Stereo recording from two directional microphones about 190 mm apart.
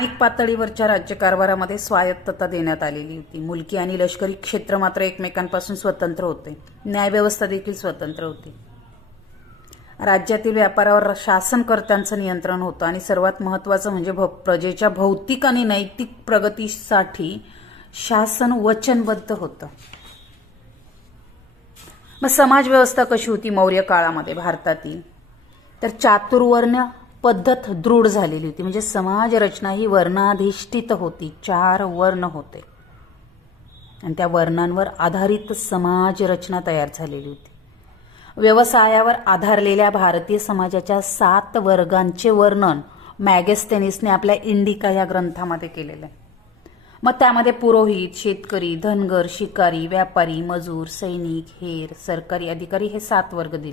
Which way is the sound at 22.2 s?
10° left (ahead or behind).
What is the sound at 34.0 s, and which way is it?
A woman's voice, 20° left (ahead or behind).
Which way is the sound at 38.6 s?
25° left (ahead or behind).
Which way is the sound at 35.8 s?
25° left (ahead or behind).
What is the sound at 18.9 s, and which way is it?
A woman's voice, 20° left (ahead or behind).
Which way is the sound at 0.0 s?
20° left (ahead or behind).